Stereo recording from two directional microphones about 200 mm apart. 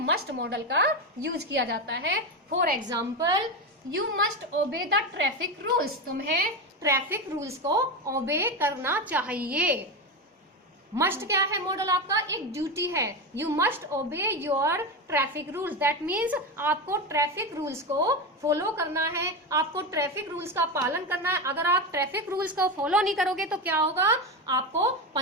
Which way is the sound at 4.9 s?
60° right (ahead or behind).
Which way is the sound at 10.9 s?
10° right (ahead or behind).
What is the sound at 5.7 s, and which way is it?
A woman's voice, 50° right (ahead or behind).